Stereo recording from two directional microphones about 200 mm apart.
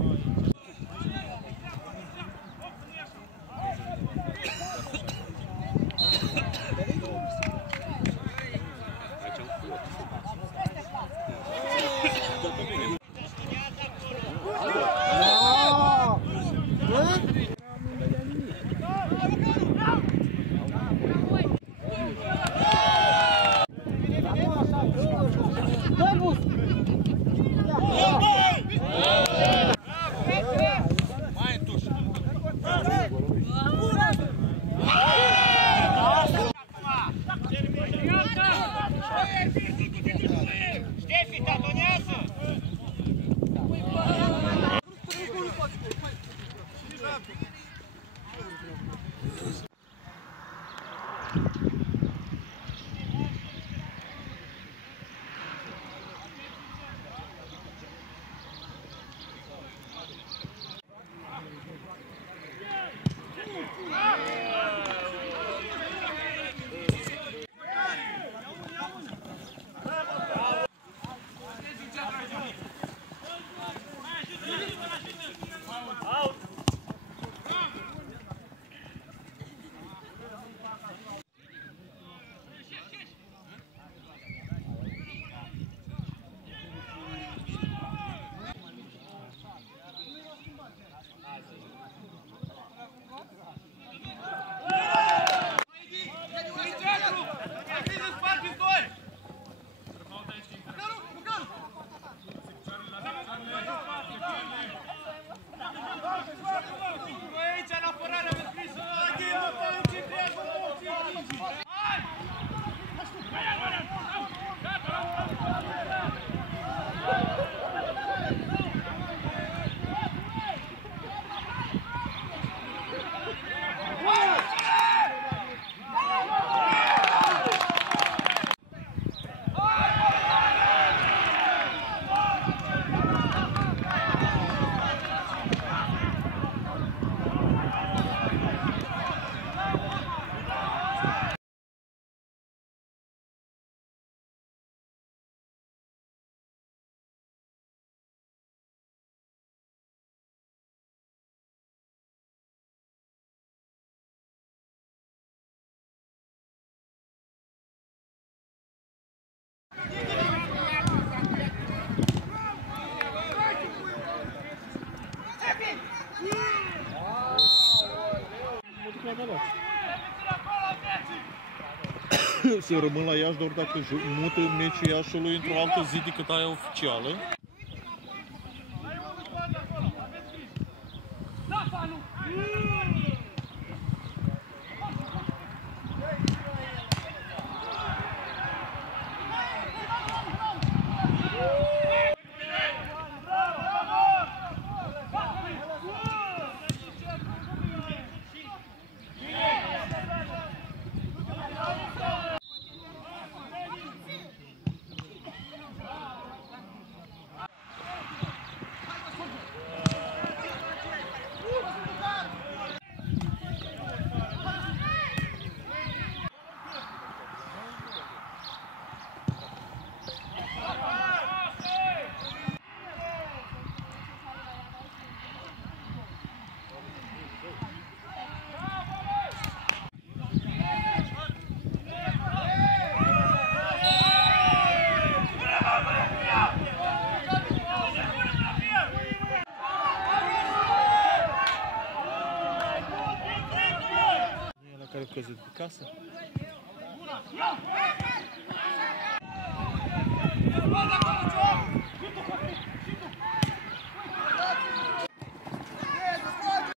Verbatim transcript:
Se rămân la Iași doar dacă mută meciul Iașului într-o altă zi decât aia oficială. Căzut pe casă?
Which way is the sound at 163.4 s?
50° right (ahead or behind).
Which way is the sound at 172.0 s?
45° right (ahead or behind).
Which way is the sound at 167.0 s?
50° right (ahead or behind).